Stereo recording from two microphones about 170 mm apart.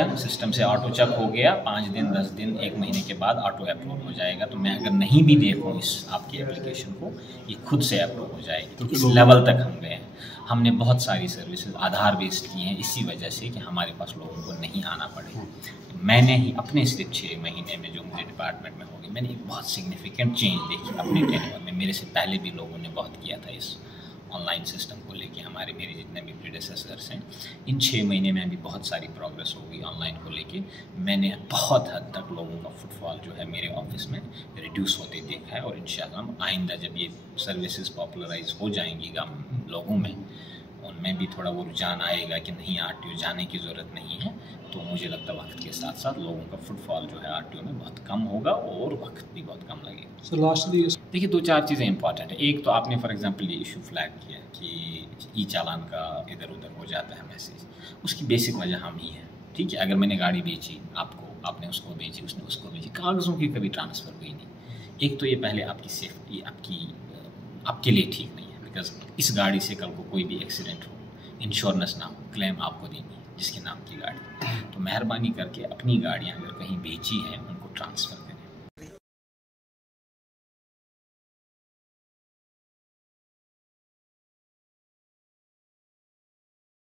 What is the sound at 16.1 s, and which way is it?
Speech, centre (ahead or behind).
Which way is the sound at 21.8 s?
5° left (ahead or behind).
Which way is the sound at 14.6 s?
5° left (ahead or behind).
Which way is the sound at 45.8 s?
5° left (ahead or behind).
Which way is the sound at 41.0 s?
5° right (ahead or behind).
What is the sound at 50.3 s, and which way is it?
Speech, 40° right (ahead or behind).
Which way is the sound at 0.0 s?
Centre (ahead or behind).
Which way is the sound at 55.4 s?
5° right (ahead or behind).